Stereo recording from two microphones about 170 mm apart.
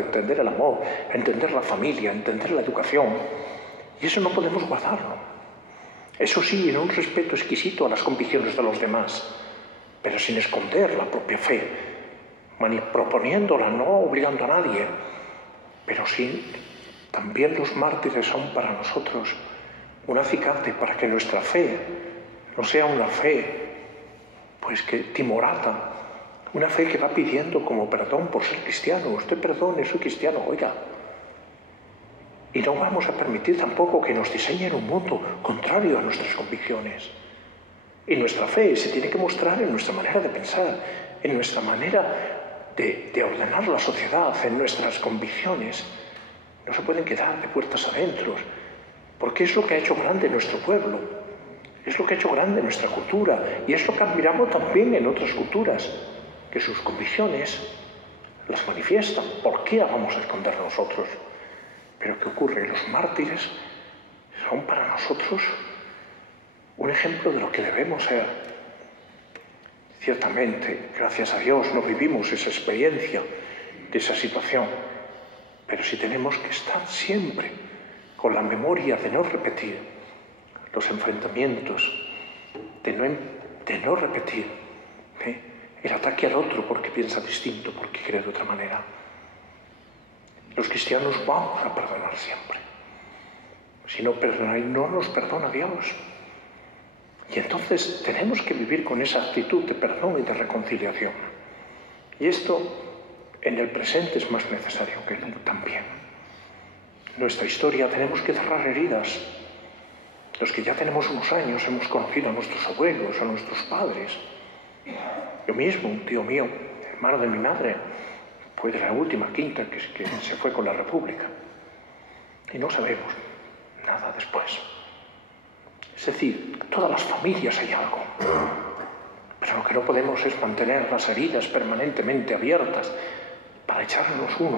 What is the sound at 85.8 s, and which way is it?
A man's voice, 45° left (ahead or behind).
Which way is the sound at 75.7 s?
45° left (ahead or behind).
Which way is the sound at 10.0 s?
35° left (ahead or behind).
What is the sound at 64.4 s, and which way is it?
A man's voice, 50° left (ahead or behind).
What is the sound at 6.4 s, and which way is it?
A man's voice, 40° left (ahead or behind).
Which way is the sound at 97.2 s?
45° left (ahead or behind).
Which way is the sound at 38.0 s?
45° left (ahead or behind).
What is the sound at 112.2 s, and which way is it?
A man's voice, 45° left (ahead or behind).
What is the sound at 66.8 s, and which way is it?
A man's voice, 55° left (ahead or behind).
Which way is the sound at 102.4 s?
35° left (ahead or behind).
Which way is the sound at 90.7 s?
45° left (ahead or behind).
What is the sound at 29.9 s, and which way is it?
Speech, 50° left (ahead or behind).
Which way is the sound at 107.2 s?
45° left (ahead or behind).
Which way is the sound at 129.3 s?
45° left (ahead or behind).